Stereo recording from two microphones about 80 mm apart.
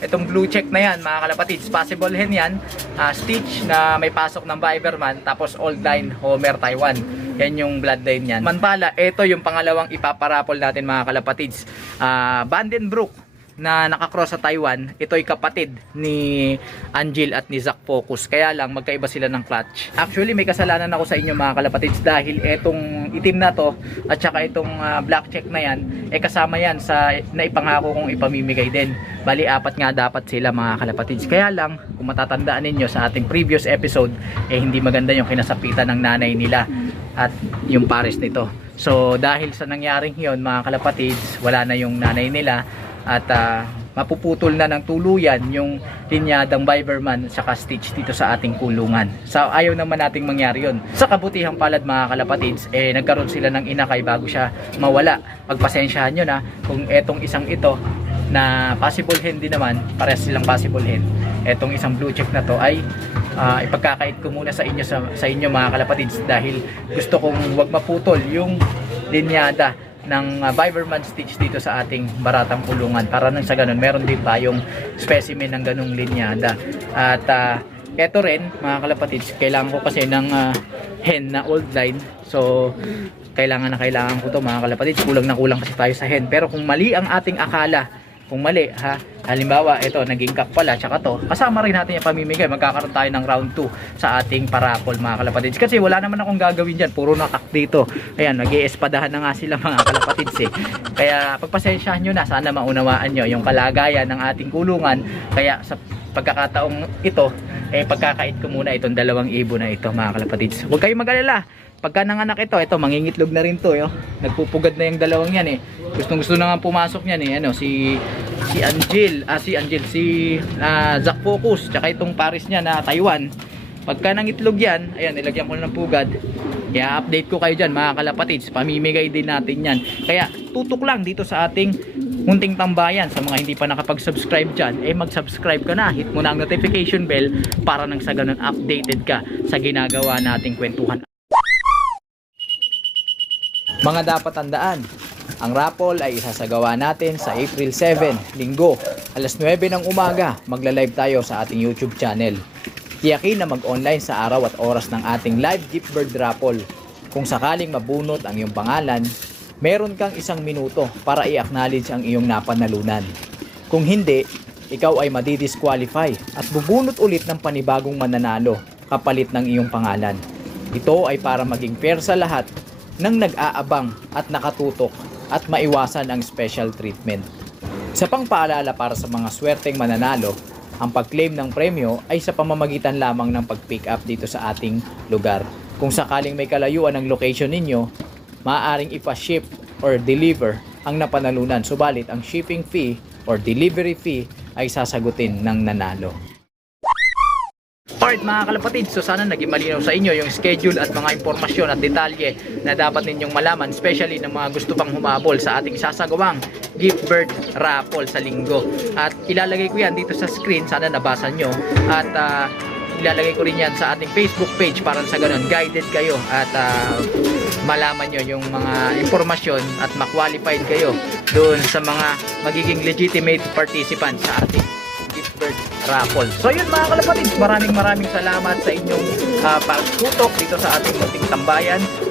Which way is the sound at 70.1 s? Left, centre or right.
Left.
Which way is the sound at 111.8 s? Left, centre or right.
Left.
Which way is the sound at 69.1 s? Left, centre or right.
Left.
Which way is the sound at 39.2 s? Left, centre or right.
Left.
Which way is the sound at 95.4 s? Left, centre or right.
Left.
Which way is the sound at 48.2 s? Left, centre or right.
Left.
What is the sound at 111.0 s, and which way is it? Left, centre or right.
Speech, left.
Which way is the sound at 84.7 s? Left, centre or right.
Left.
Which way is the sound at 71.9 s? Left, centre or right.
Left.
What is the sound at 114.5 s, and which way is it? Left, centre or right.
A man's voice, centre.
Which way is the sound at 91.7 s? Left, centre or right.
Left.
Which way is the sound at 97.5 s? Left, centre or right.
Centre.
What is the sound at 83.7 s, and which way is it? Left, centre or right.
Speech, left.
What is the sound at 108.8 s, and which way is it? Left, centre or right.
A man's voice, left.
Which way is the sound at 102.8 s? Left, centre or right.
Left.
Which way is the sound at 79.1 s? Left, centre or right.
Left.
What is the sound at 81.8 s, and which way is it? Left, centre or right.
Speech, left.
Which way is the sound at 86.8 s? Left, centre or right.
Left.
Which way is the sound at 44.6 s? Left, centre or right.
Left.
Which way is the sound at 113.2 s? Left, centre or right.
Right.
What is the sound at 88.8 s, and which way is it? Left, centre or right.
Speech, left.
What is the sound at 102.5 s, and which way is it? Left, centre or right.
Speech, centre.